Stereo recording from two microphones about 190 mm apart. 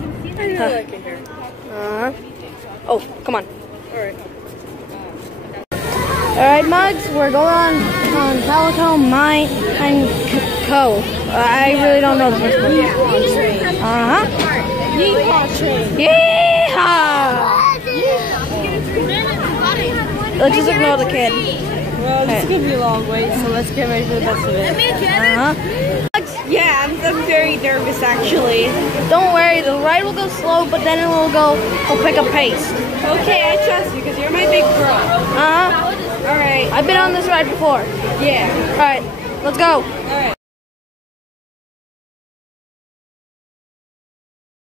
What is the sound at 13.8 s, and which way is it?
Speech, centre (ahead or behind).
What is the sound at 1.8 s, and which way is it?
Speech, 10° right (ahead or behind).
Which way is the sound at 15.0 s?
45° right (ahead or behind).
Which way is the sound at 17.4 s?
30° left (ahead or behind).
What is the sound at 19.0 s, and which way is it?
Music, 55° left (ahead or behind).